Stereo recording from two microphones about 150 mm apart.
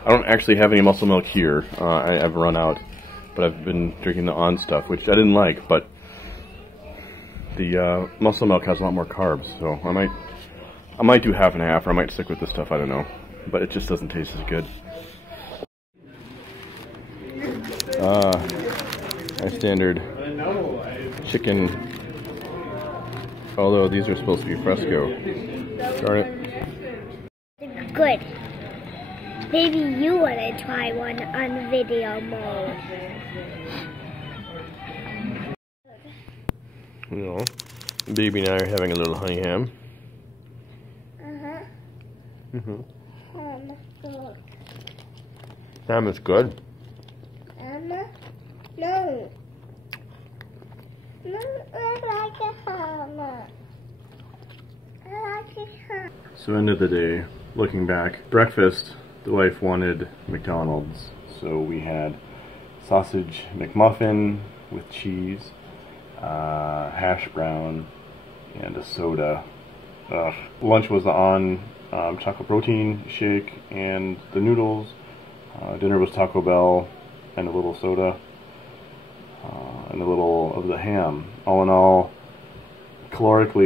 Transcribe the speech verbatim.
I don't actually have any muscle milk here. Uh, I, I've run out, but I've been drinking the On stuff, which I didn't like, but the uh, muscle milk has a lot more carbs, so I might, I might do half and half, or I might stick with this stuff, I don't know. But it just doesn't taste as good. Uh, my standard chicken, although these are supposed to be fresco. Darn it. Good. Maybe you want to try one on video mode. You know, baby and I are having a little honey ham. Uh-huh. Mm-hmm. Um, good. Ham is good. Um, no. No, I like a ham. I like a ham. So end of the day, looking back, breakfast, the wife wanted McDonald's, so we had sausage McMuffin with cheese, uh, hash brown, and a soda. Uh, lunch was the On um, chocolate protein shake and the noodles. Uh, dinner was Taco Bell and a little soda uh, and a little of the ham. All in all, calorically,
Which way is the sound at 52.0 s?
45° left (ahead or behind).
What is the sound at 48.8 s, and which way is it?
A child's voice, 45° left (ahead or behind).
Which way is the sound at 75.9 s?
15° left (ahead or behind).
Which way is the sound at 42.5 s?
15° left (ahead or behind).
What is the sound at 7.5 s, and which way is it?
Speech, 15° left (ahead or behind).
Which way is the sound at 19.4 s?
20° left (ahead or behind).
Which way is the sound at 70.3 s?
15° left (ahead or behind).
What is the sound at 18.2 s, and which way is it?
Bird, centre (ahead or behind).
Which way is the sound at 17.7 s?
Centre (ahead or behind).